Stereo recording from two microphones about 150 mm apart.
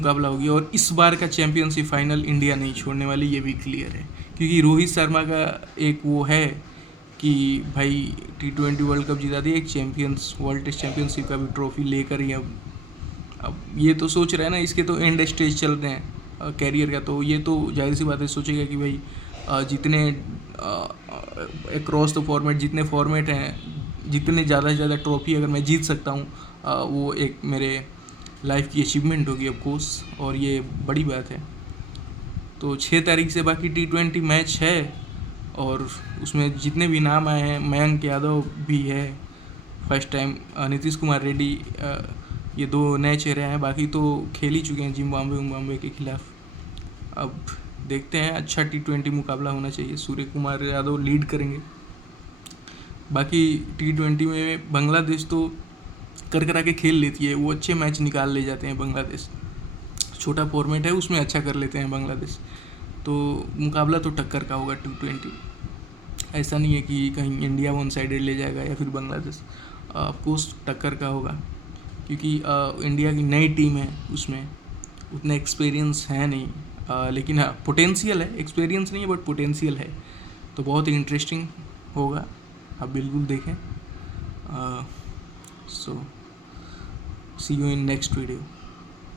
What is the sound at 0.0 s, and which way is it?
Speech, 40° right (ahead or behind).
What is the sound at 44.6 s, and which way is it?
Speech, 45° right (ahead or behind).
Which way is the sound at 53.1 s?
45° right (ahead or behind).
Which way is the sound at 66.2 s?
45° right (ahead or behind).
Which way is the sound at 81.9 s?
30° right (ahead or behind).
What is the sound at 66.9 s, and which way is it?
Speech, 40° right (ahead or behind).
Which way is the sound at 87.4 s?
40° right (ahead or behind).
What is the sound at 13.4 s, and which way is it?
Speech, 45° right (ahead or behind).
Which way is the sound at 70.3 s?
50° right (ahead or behind).